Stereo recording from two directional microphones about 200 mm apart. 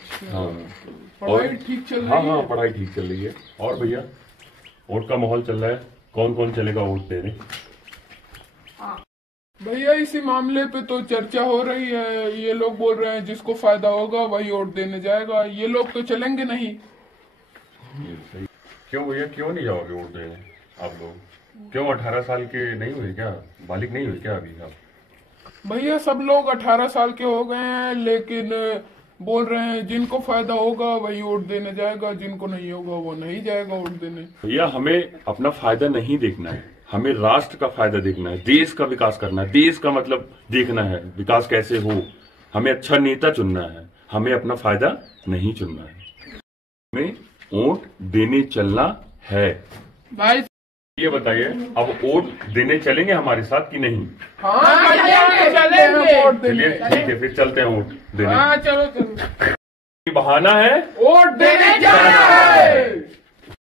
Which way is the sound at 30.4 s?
10° right (ahead or behind).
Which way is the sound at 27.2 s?
10° right (ahead or behind).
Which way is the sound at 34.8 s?
10° right (ahead or behind).